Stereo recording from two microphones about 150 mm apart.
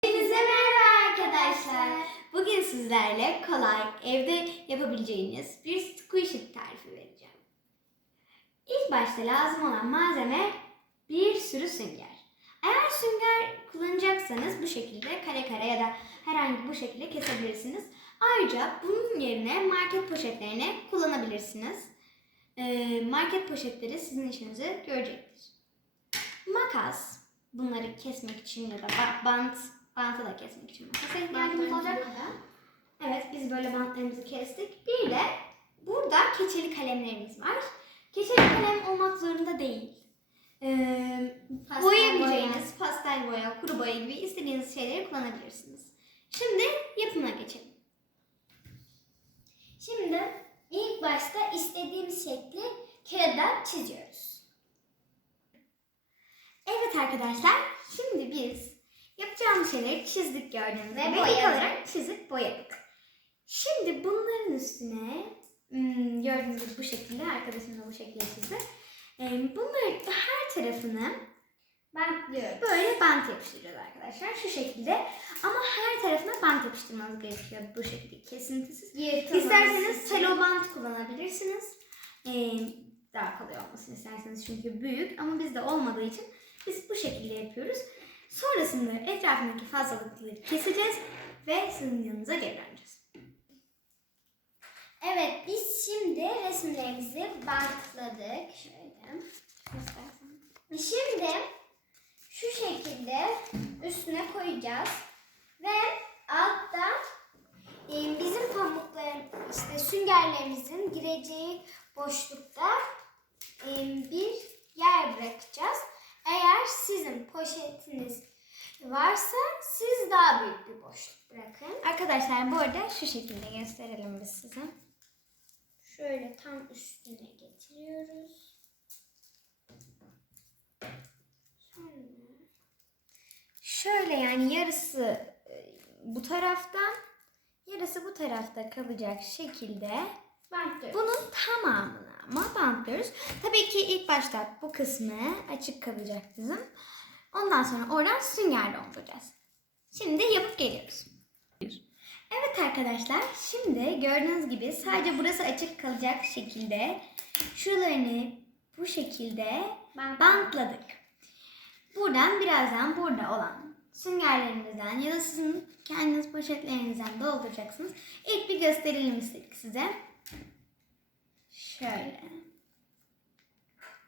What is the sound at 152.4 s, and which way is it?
A woman's voice, 30° right (ahead or behind).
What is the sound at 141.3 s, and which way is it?
Speech, 30° right (ahead or behind).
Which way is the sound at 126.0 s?
Centre (ahead or behind).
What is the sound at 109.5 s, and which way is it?
A woman's voice, 25° right (ahead or behind).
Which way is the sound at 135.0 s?
35° right (ahead or behind).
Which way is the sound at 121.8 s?
45° right (ahead or behind).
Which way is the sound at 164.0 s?
20° right (ahead or behind).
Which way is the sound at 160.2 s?
35° right (ahead or behind).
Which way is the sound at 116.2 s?
25° right (ahead or behind).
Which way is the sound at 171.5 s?
30° right (ahead or behind).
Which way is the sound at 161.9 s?
30° right (ahead or behind).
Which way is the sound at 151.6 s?
Centre (ahead or behind).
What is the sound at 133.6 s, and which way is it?
A woman's voice, 80° right.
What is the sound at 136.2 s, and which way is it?
Speech, 35° right (ahead or behind).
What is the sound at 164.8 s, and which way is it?
A woman's voice, 30° right (ahead or behind).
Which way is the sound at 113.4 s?
25° right (ahead or behind).